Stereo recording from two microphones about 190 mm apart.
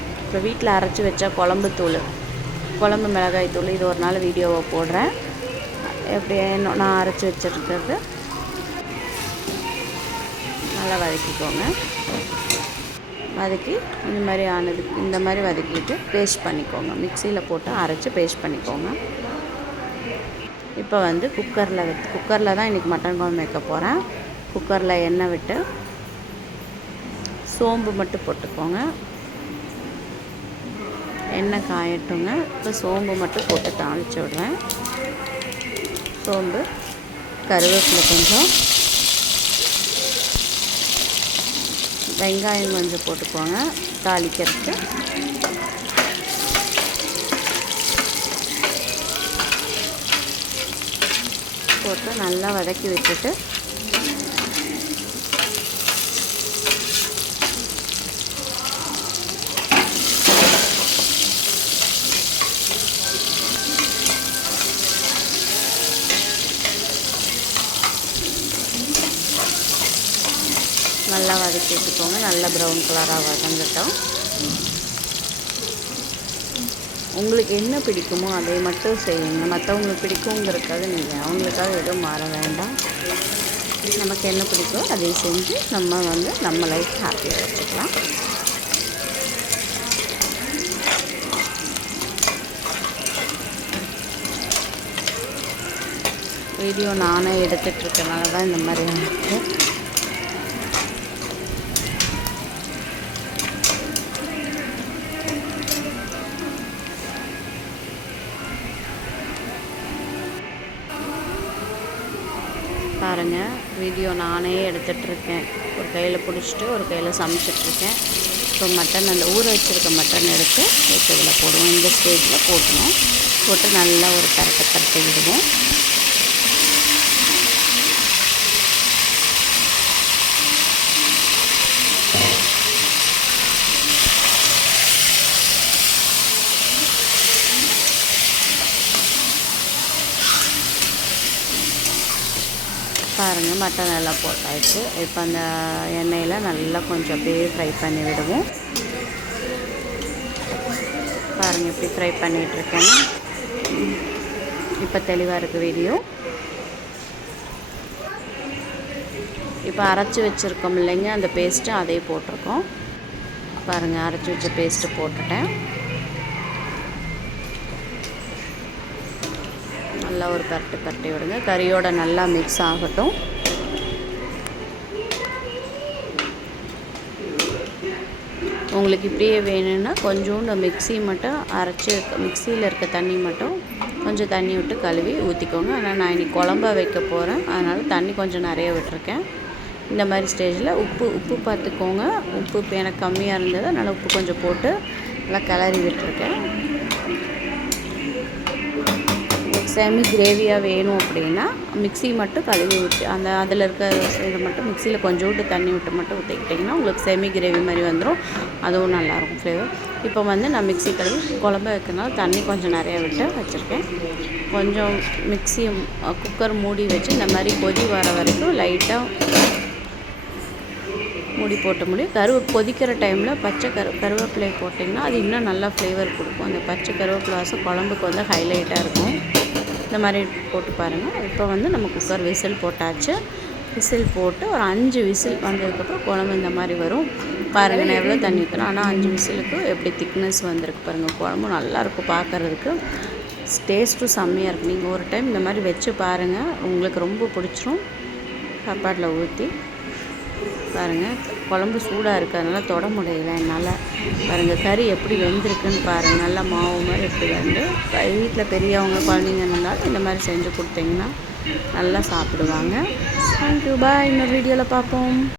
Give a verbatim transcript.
இப்போ வீட்டில் அரைச்சி வச்ச குழம்பு தூள், குழம்பு மிளகாய் தூள், இது ஒரு நாள் வீடியோவை போடுறேன். எப்படி நான் அரைச்சி வச்சுருக்கிறது நல்லா வதக்கிக்கோங்க. வதக்கி இந்த மாதிரி ஆனது இந்த மாதிரி வதக்கிட்டு பேஸ்ட் பண்ணிக்கோங்க. மிக்சியில் போட்டு அரைச்சி பேஸ்ட் பண்ணிக்கோங்க. இப்போ வந்து குக்கரில் வச்சு குக்கரில் தான் இன்றைக்கி மட்டன் குழம்பு வைக்க போகிறேன். குக்கரில் எண்ணெய் விட்டு சோம்பு மட்டும் போட்டுக்கோங்க. எண்ணெய் காயட்டுங்க. இப்போ சோம்பு மட்டும் போட்டு தாளித்து விடுறேன். சோம்பு, கருவேப்பிலை கொஞ்சம், வெங்காயம் கொஞ்சம் போட்டுக்கோங்க தாளிக்கிறதுக்கு. போட்டு நல்லா வதக்கி விட்டுட்டு நல்லா வதக்கி விட்டுக்கோங்க. நல்லா ப்ரௌன் கலராக வதங்கட்டும். உங்களுக்கு என்ன பிடிக்குமோ அதை மட்டும் செய்யுங்க. மற்றவங்களுக்கு பிடிக்குங்கிறதுக்காக நீங்கள் அவங்களுக்காக எதுவும் மாற வேண்டாம். நமக்கு என்ன பிடிக்கும் அதை செஞ்சு நம்ம வந்து நம்ம லைஃப் ஹாப்பியாக வச்சுக்கலாம். வீடியோ நானே எடுத்துகிட்ருக்கனால தான் இந்த மாதிரி இருக்குது. பாருங்கள், வீடியோ நானே எடுத்துகிட்ருக்கேன். ஒரு கையில் பிடிச்சிட்டு ஒரு கையில் சமைச்சிட்ருக்கேன். இப்போ மட்டன் அந்த ஊற வச்சுருக்க மட்டன் எடுத்து இதில் போடுவோம். இந்த ஸ்டேஜில் போட்டணும். போட்டு நல்லா ஒரு கரட்டை கரட்டி விடுவோம். பாருங்கள், மட்டன் எல்லாம் போட்டாச்சு. இப்போ அந்த எண்ணெயில் நல்லா கொஞ்சம் அப்படியே ஃப்ரை பண்ணி விடுவோம். பாருங்கள் எப்படி ஃப்ரை பண்ணிகிட்ருக்கேன்னு. இப்போ தெளிவாக இருக்குது வீடியோ. இப்போ அரைச்சி வச்சுருக்கோம் இல்லைங்க அந்த பேஸ்ட்டு, அதையும் போட்டிருக்கோம். பாருங்கள், அரைச்சி வச்ச பேஸ்ட்டு போட்டுட்டேன். நல்லா ஒரு பரட்டு பரட்டி விடுங்க. கறியோட நல்லா மிக்ஸ் ஆகட்டும். உங்களுக்கு இப்படியே வேணும்னா கொஞ்சோண்டு மிக்ஸி மட்டும் அரைச்சி மிக்சியில் இருக்க தண்ணி மட்டும் கொஞ்சம் தண்ணி விட்டு கழுவி ஊற்றிக்கோங்க. ஆனால் நான் இன்றைக்கி குழம்பா வைக்க போகிறேன், அதனால் தண்ணி கொஞ்சம் நிறைய விட்டுருக்கேன். இந்த மாதிரி ஸ்டேஜில் உப்பு உப்பு பார்த்துக்கோங்க. உப்பு இப்போ எனக்கு கம்மியாக இருந்தது, அதனால் உப்பு கொஞ்சம் போட்டு நல்லா கிளறி விட்டுருக்கேன். செமி கிரேவியாக வேணும் அப்படின்னா மிக்ஸி மட்டும் கழுவி ஊற்றி அந்த அதில் இருக்க இதை மட்டும் மிக்சியில் கொஞ்சோண்டு தண்ணி விட்டு மட்டும் ஊற்றிக்கிட்டிங்கன்னா உங்களுக்கு செமி கிரேவி மாதிரி வந்துடும். அதுவும் நல்லாயிருக்கும் ஃப்ளேவர். இப்போ வந்து நான் மிக்ஸி கழுவி குழம்பு வைக்கிறதுனால தண்ணி கொஞ்சம் நிறையா விட்டு வச்சுருக்கேன். கொஞ்சம் மிக்ஸி குக்கர் மூடி வச்சு இந்த மாதிரி கொதி வர வரைக்கும் லைட்டாக மூடி போட்ட முடியும். கருவை கொதிக்கிற டைமில் பச்சை கரு கருவேப்பிலை போட்டிங்கன்னா அது இன்னும் நல்லா ஃப்ளேவர் கொடுக்கும். அந்த பச்சை கருவேப்பிலை வாசம் குழம்புக்கு வந்து ஹைலைட்டாக இருக்கும். இந்த மாதிரி போட்டு பாருங்கள். இப்போ வந்து நம்ம குக்கர் விசில் போட்டாச்சு. விசில் போட்டு ஒரு அஞ்சு விசில் வந்ததுக்கப்புறம் குழம்பு இந்த மாதிரி வரும். பாருங்கள், நான் எவ்வளோ தண்ணி ஊற்றணும், ஆனால் அஞ்சு விசிலுக்கு எப்படி திக்னஸ் வந்திருக்கு பாருங்கள். குழம்பு நல்லாயிருக்கும் பார்க்குறதுக்கு, டேஸ்ட்டும் செம்மையாக இருக்கும். நீங்கள் ஒரு டைம் இந்த மாதிரி வச்சு பாருங்கள், உங்களுக்கு ரொம்ப பிடிச்சிரும். சாப்பாட்டில் ஊற்றி பாருங்கள். குழம்பு சூடாக இருக்குது, அதனால் தொட முடியல என்னால். பாருங்கள் கறி எப்படி வெந்திருக்குன்னு பாருங்கள். நல்லா மாவு மாதிரி எப்படி வந்து வீட்டில் பெரியவங்க குழந்தைங்க இருந்தாலும் இந்த மாதிரி செஞ்சு கொடுத்தீங்கன்னா நல்லா சாப்பிடுவாங்க. தேங்க்யூ, பாய். இன்னொரு வீடியோவில் பார்ப்போம்.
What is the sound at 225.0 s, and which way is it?
A woman's voice, centre (ahead or behind).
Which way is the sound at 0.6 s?
10° right (ahead or behind).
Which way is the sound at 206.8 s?
5° right (ahead or behind).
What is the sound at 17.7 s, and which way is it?
Speech, 10° right (ahead or behind).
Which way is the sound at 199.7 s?
20° right (ahead or behind).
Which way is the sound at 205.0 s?
5° right (ahead or behind).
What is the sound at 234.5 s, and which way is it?
A woman's voice, 5° right (ahead or behind).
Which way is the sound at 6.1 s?
15° right (ahead or behind).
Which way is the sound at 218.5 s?
Centre (ahead or behind).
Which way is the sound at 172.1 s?
20° right (ahead or behind).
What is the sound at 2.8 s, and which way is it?
Speech, 10° right (ahead or behind).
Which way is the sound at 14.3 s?
10° right (ahead or behind).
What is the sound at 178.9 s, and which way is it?
Speech, 5° right (ahead or behind).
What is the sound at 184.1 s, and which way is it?
Speech, 5° right (ahead or behind).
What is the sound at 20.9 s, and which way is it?
Speech, 10° right (ahead or behind).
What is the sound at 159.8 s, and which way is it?
Speech, 5° right (ahead or behind).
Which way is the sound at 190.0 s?
5° right (ahead or behind).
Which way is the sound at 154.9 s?
10° right (ahead or behind).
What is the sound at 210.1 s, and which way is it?
Speech, 5° right (ahead or behind).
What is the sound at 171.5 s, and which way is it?
Speech, centre (ahead or behind).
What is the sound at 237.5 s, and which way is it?
A woman's voice, 5° right (ahead or behind).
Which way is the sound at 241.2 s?
Centre (ahead or behind).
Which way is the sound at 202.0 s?
5° right (ahead or behind).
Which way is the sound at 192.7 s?
5° right (ahead or behind).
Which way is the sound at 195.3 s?
20° right (ahead or behind).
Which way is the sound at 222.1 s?
Centre (ahead or behind).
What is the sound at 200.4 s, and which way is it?
Speech, 5° right (ahead or behind).